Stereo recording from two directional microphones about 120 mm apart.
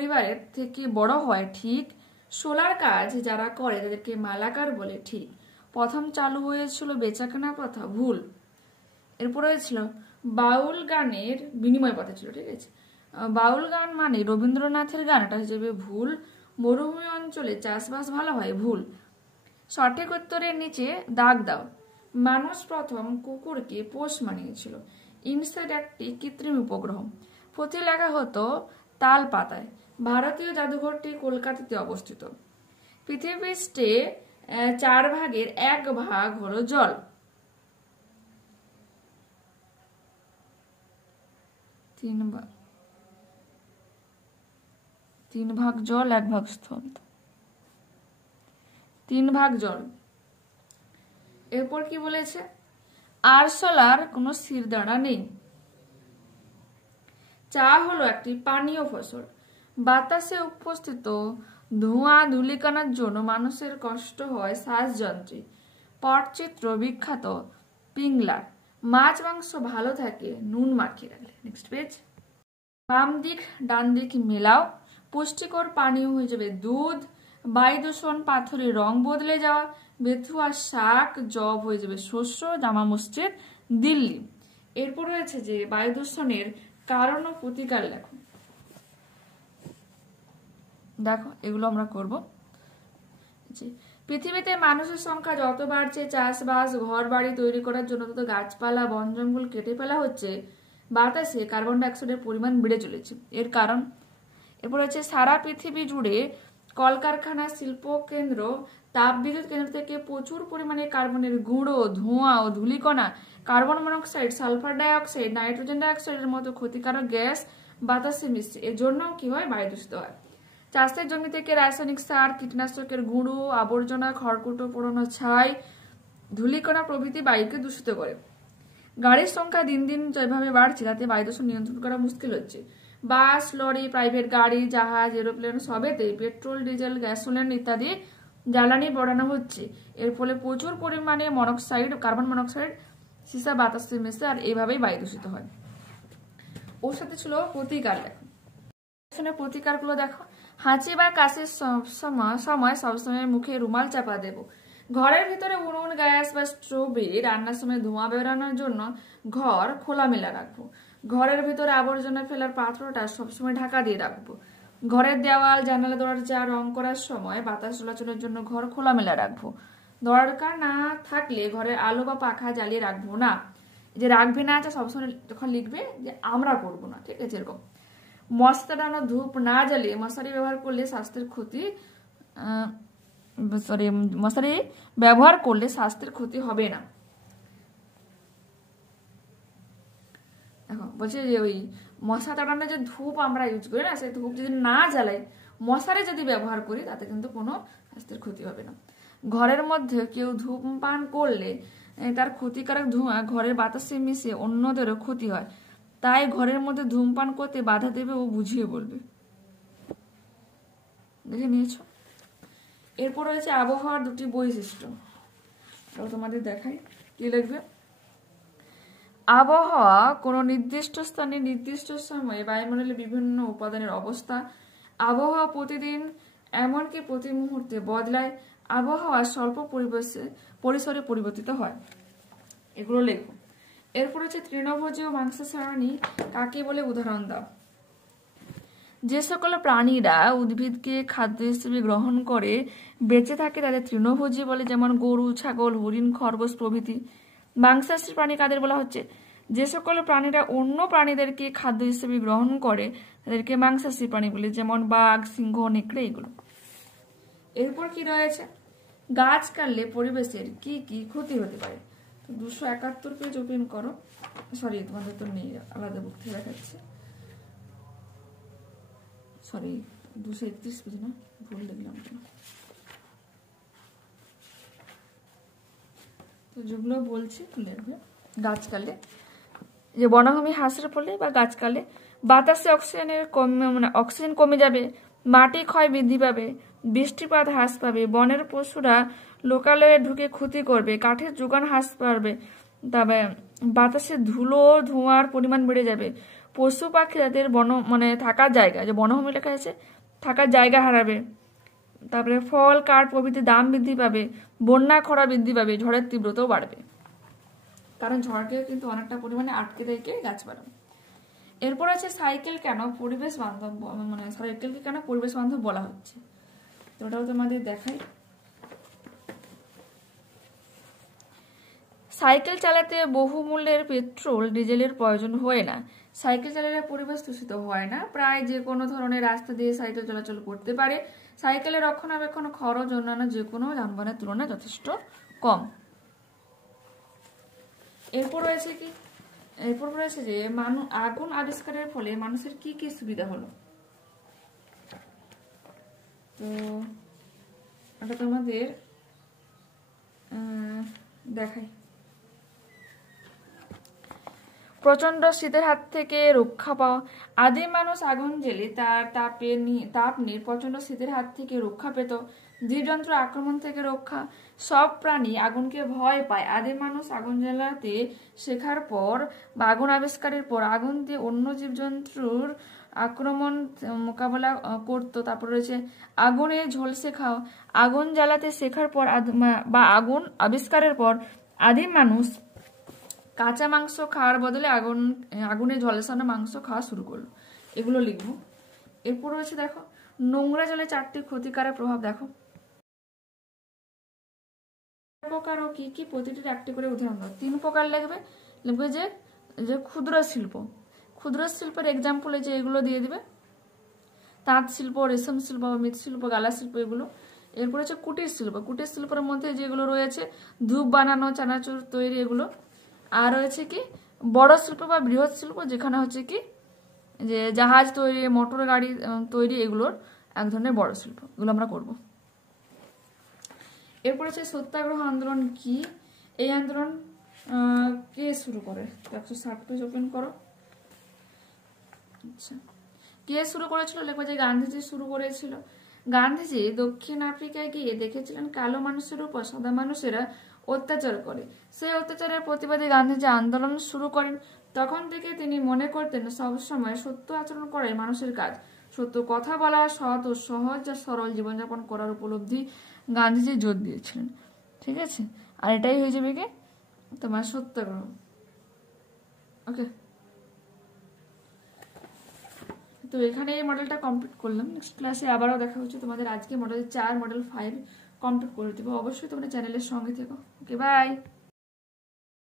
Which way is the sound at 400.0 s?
20° left (ahead or behind).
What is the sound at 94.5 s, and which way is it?
Speech, 35° left (ahead or behind).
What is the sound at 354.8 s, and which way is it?
A woman's voice, 40° left (ahead or behind).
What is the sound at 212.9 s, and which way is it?
Speech, 40° left (ahead or behind).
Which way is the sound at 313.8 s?
40° left (ahead or behind).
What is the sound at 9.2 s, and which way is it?
A woman's voice, 35° left (ahead or behind).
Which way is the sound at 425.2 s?
35° left (ahead or behind).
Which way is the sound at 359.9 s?
30° left (ahead or behind).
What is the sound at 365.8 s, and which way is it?
A woman's voice, 85° left.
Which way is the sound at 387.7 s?
55° left (ahead or behind).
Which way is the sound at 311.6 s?
35° left (ahead or behind).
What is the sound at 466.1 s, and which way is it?
A woman's voice, 35° left (ahead or behind).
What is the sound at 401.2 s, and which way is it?
Speech, 35° left (ahead or behind).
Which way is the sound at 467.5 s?
40° left (ahead or behind).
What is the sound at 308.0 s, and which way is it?
A woman's voice, 50° left (ahead or behind).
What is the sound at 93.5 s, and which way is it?
A woman's voice, 40° left (ahead or behind).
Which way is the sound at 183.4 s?
45° left (ahead or behind).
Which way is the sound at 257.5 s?
40° left (ahead or behind).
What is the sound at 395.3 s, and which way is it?
Speech, 50° left (ahead or behind).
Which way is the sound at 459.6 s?
35° left (ahead or behind).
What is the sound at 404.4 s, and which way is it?
A woman's voice, 40° left (ahead or behind).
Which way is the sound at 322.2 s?
45° left (ahead or behind).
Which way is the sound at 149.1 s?
65° left (ahead or behind).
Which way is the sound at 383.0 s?
35° left (ahead or behind).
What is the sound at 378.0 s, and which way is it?
A woman's voice, 50° left (ahead or behind).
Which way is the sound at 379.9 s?
45° left (ahead or behind).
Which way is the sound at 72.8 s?
30° left (ahead or behind).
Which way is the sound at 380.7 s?
65° left (ahead or behind).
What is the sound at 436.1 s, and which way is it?
A woman's voice, 30° left (ahead or behind).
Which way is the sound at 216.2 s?
30° left (ahead or behind).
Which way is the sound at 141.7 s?
35° left (ahead or behind).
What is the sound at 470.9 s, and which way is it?
A woman's voice, 15° left (ahead or behind).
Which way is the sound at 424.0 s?
35° left (ahead or behind).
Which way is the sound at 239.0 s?
40° left (ahead or behind).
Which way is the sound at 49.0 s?
45° left (ahead or behind).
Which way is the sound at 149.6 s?
35° left (ahead or behind).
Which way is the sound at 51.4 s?
35° left (ahead or behind).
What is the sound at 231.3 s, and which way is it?
A woman's voice, 60° left (ahead or behind).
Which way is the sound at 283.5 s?
65° left (ahead or behind).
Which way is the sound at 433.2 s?
35° left (ahead or behind).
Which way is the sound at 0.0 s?
35° left (ahead or behind).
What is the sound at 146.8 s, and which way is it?
A woman's voice, 35° left (ahead or behind).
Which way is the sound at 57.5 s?
40° left (ahead or behind).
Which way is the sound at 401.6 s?
35° left (ahead or behind).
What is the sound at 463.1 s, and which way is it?
A woman's voice, 35° left (ahead or behind).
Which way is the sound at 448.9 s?
30° left (ahead or behind).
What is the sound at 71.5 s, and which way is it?
Speech, 15° left (ahead or behind).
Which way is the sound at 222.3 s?
40° left (ahead or behind).